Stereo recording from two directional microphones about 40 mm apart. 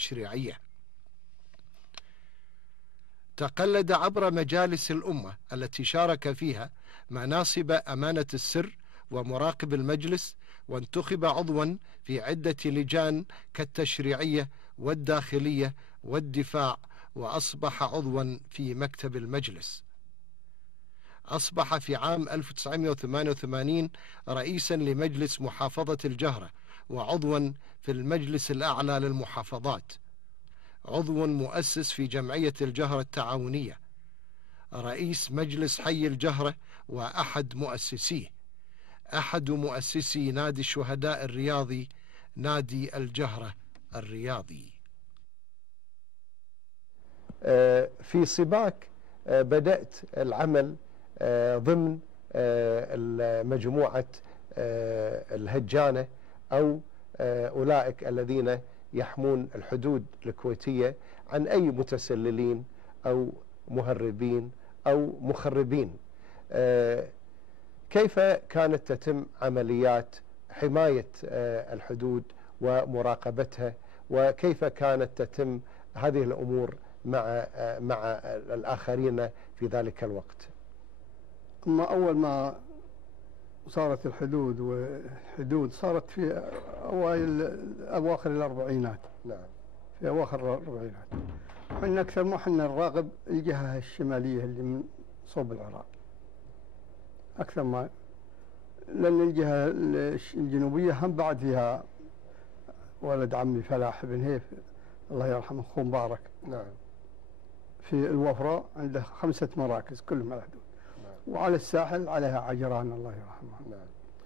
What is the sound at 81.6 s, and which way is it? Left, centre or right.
A man's voice, right.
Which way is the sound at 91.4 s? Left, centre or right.
Right.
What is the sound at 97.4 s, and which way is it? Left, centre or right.
Speech, right.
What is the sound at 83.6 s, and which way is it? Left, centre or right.
A man's voice, right.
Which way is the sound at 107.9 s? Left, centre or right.
Right.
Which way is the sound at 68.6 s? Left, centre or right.
Right.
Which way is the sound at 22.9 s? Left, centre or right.
Right.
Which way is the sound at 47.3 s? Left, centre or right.
Right.